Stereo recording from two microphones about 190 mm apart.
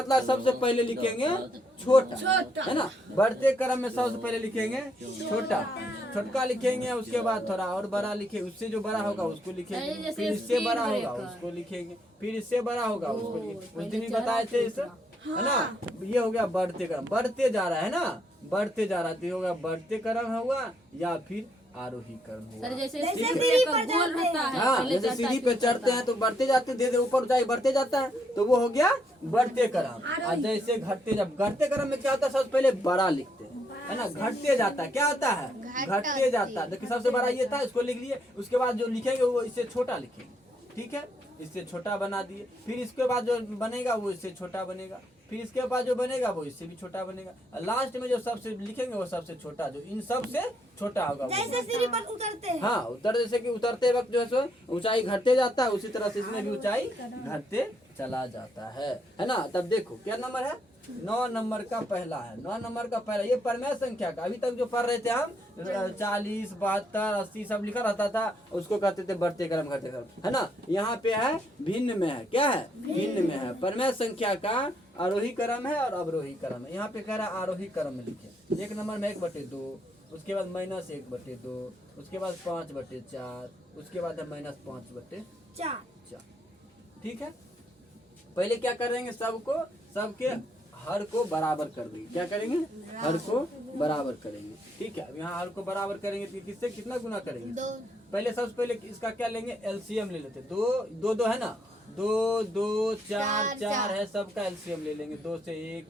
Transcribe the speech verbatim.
सबसे पहले लिखेंगे छोटा, है ना। बढ़ते क्रम में सबसे पहले लिखेंगे छोटा, छोटका लिखेंगे, उसके बाद थोड़ा और बड़ा लिखेंगे, उससे जो बड़ा होगा उसको लिखेंगे, फिर इससे बड़ा होगा उसको लिखेंगे, फिर इससे बड़ा होगा उसको लिखेंगे। उस दिन ही बताए थे इस, है ना। ये हो गया बढ़ते क्रम, बढ़ते जा रहा है ना, बढ़ते जा रहा है, तो ये होगा बढ़ते क्रम हुआ या फिर आरोही क्रम हुआ। जैसे सीढ़ी पर रहता है, हाँ, जैसे सीढ़ी पे चढ़ते हैं तो बढ़ते जाते, धीरे धीरे ऊपर ऊंचाई बढ़ते जाता है, तो वो हो गया बढ़ते क्रम। और जैसे घटते, जब घटते क्रम में क्या होता है, सबसे पहले बड़ा लिखते हैं, है ना। घटते जाता है, क्या होता है, घटते जाता है। देखिए सबसे बड़ा ये था, इसको लिख लिए, उसके बाद जो लिखेंगे वो इससे छोटा लिखेंगे, ठीक है, इससे छोटा बना दिए। फिर इसके बाद जो बनेगा वो इससे छोटा बनेगा, फिर इसके बाद जो बनेगा वो इससे भी छोटा बनेगा, लास्ट में जो सबसे लिखेंगे वो सबसे छोटा, जो इन सब से छोटा होगा। जैसे सीढ़ी पर उतरते हैं, हाँ, उतर जैसे कि उतरते वक्त जो है सो ऊंचाई घटते जाता है, उसी तरह से इसमें भी ऊंचाई घटते चला जाता है, है ना। तब देखो क्या नंबर है, नौ नंबर का पहला है, नौ नंबर का पहला, ये परमेय संख्या का। अभी तक जो पढ़ रहे थे हम चालीस बहत्तर अस्सी सब लिखा रहता था, उसको कहते थे बढ़ते क्रम घटते क्रम, है ना। यहाँ पे है भिन्न में है, क्या है, भिन्न में है। परमेय संख्या का आरोही क्रम है और अवरोही क्रम है। यहाँ पे कह रहा है आरोही क्रम में लिखे, एक नंबर में एक बटे दो, उसके बाद माइनस एक बटे दो, उसके बाद पाँच बटे चार, उसके बाद है माइनस पाँच बटे चार चार, ठीक है। पहले क्या करेंगे, सबको सबके हर को बराबर कर देंगे, क्या करेंगे, हर को बराबर करेंगे, ठीक है। अब यहाँ हर को बराबर करेंगे तो किससे कितना गुना करेंगे, दो। पहले सबसे पहले इसका क्या लेंगे, एलसीएम ले लेते, दो दो दो है ना, दो दो चार चार है, सबका एलसीएम ले लेंगे, दो से एक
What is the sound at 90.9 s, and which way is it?
Speech, 15° left (ahead or behind).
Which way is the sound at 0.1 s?
25° left (ahead or behind).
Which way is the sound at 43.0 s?
15° left (ahead or behind).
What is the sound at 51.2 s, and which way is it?
Speech, 35° right (ahead or behind).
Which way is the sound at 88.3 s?
10° left (ahead or behind).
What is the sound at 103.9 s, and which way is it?
Male singing, centre (ahead or behind).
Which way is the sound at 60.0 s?
10° left (ahead or behind).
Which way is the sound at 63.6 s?
10° left (ahead or behind).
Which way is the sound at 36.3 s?
15° left (ahead or behind).